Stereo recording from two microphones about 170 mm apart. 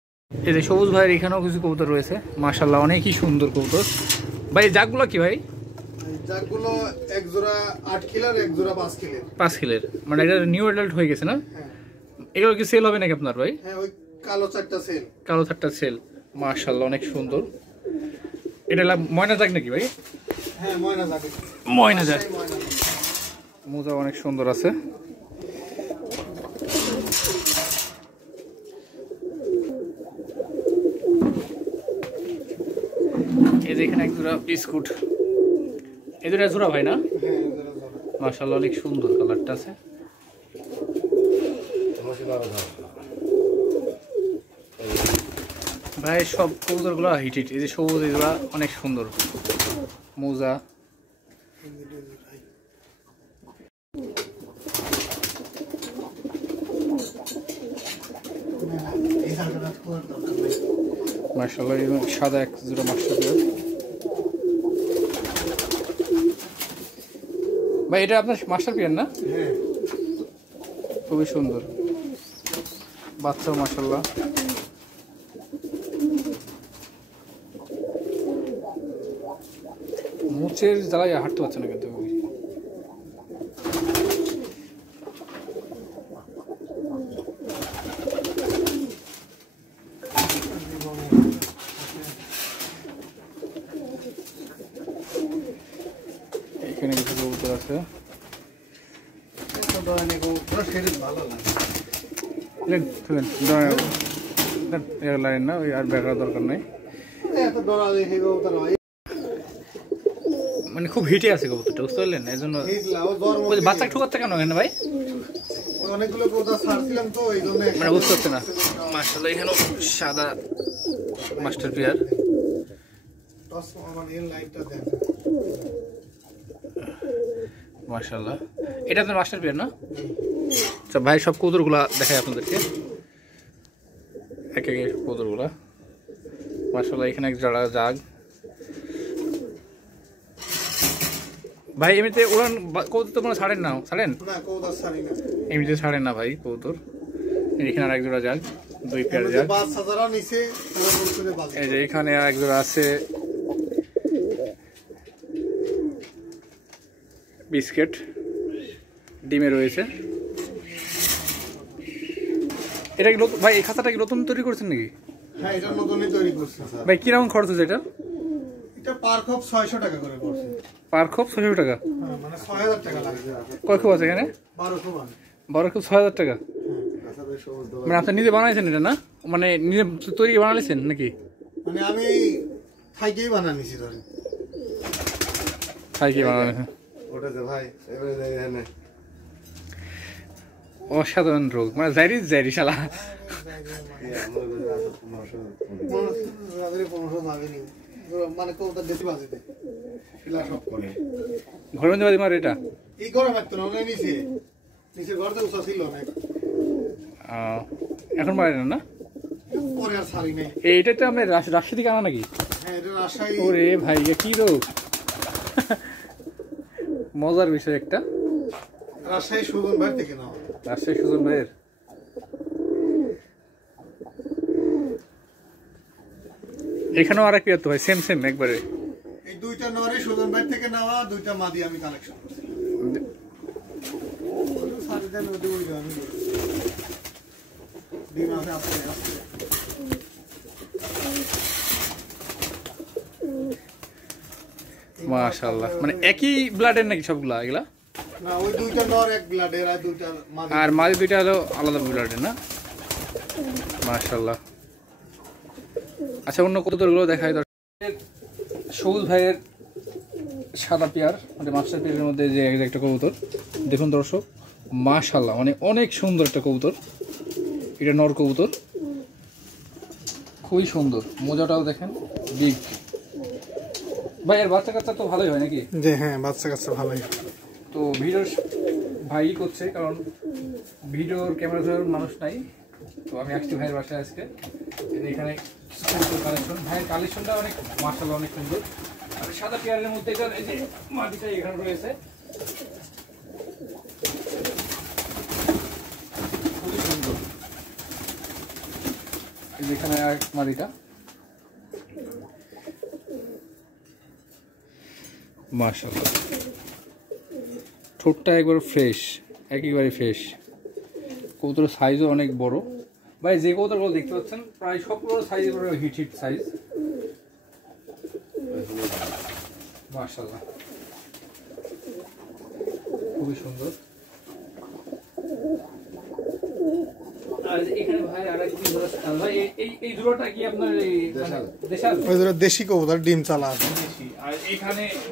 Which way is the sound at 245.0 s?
Centre (ahead or behind).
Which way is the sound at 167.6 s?
10° right (ahead or behind).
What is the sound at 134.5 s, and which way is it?
Speech, centre (ahead or behind).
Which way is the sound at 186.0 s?
30° right (ahead or behind).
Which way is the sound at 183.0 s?
80° left.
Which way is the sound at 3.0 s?
35° right (ahead or behind).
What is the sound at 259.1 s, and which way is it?
Speech, 15° left (ahead or behind).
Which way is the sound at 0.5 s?
5° right (ahead or behind).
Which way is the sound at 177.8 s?
20° right (ahead or behind).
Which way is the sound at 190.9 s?
5° right (ahead or behind).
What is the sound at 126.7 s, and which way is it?
Bird, centre (ahead or behind).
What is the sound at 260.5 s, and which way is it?
Speech, 30° left (ahead or behind).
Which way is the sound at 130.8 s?
10° right (ahead or behind).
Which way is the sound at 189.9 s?
10° right (ahead or behind).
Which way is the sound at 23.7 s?
15° right (ahead or behind).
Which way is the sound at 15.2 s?
5° right (ahead or behind).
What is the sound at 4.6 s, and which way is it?
Speech, 5° right (ahead or behind).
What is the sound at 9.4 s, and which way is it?
Speech, 5° right (ahead or behind).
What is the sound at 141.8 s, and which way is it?
A man's voice, 10° right (ahead or behind).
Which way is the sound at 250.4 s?
Centre (ahead or behind).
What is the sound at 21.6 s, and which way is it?
Speech, 5° left (ahead or behind).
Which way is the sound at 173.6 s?
10° right (ahead or behind).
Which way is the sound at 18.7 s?
5° right (ahead or behind).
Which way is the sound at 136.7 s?
5° left (ahead or behind).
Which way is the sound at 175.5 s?
5° right (ahead or behind).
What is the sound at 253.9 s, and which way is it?
A man's voice, 5° right (ahead or behind).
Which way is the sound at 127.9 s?
5° left (ahead or behind).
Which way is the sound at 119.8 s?
5° left (ahead or behind).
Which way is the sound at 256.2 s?
Centre (ahead or behind).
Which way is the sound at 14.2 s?
30° left (ahead or behind).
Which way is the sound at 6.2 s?
20° left (ahead or behind).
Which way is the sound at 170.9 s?
10° right (ahead or behind).